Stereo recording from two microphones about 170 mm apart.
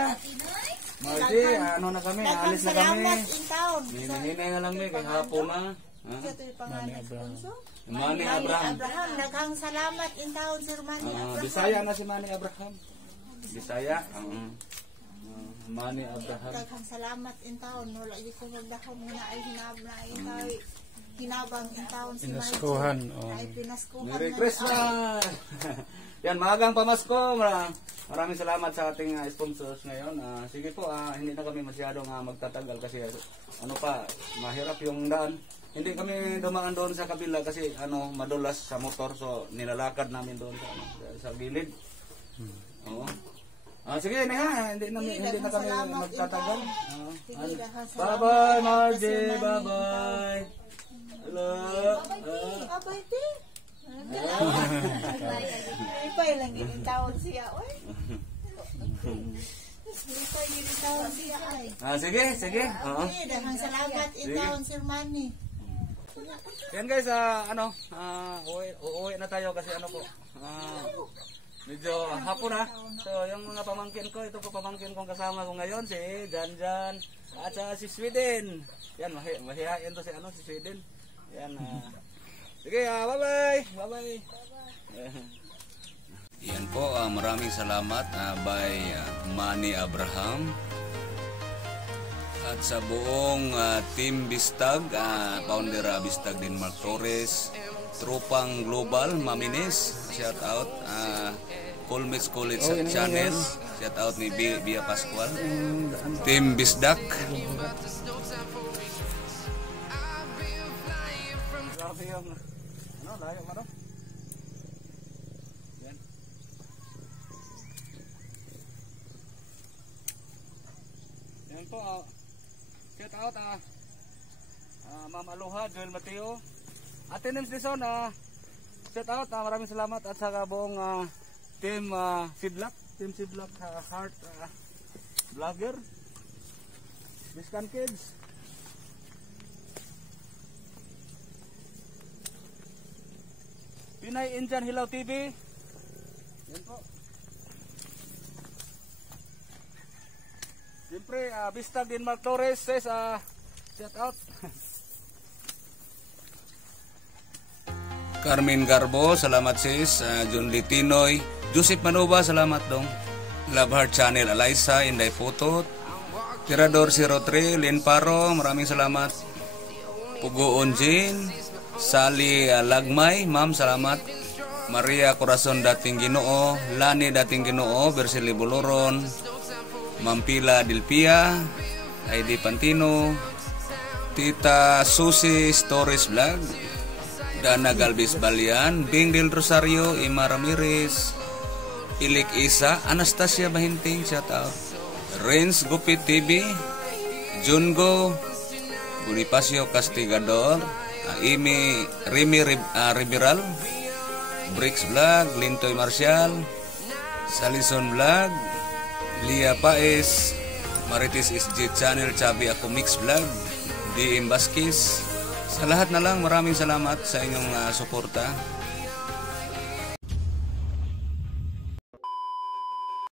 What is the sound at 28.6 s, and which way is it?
Speech, 15° left (ahead or behind).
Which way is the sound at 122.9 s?
60° left (ahead or behind).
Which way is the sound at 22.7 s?
Centre (ahead or behind).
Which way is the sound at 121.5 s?
50° left (ahead or behind).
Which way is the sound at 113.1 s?
20° left (ahead or behind).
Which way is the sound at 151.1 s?
10° left (ahead or behind).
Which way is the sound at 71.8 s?
Centre (ahead or behind).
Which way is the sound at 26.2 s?
15° left (ahead or behind).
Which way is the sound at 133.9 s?
10° left (ahead or behind).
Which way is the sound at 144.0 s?
5° right (ahead or behind).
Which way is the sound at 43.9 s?
Centre (ahead or behind).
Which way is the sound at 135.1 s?
Centre (ahead or behind).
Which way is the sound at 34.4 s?
5° left (ahead or behind).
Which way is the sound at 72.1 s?
10° right (ahead or behind).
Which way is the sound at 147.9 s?
Centre (ahead or behind).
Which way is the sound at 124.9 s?
15° left (ahead or behind).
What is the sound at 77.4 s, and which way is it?
Speech, 5° right (ahead or behind).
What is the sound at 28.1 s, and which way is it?
Speech, 5° left (ahead or behind).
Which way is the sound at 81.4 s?
Centre (ahead or behind).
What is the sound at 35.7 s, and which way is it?
A man's voice, 25° left (ahead or behind).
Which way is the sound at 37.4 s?
Centre (ahead or behind).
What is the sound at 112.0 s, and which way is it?
Speech, 15° right (ahead or behind).